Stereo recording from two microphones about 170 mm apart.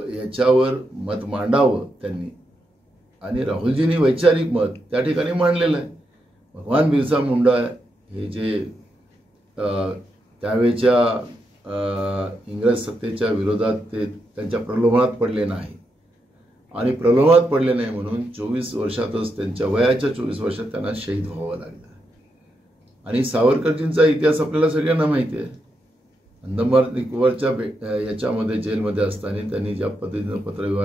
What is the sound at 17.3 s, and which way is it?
Speech, 10° right (ahead or behind).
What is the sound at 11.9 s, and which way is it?
A man's voice, 5° right (ahead or behind).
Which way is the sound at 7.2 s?
10° right (ahead or behind).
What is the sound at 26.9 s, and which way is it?
Speech, 10° right (ahead or behind).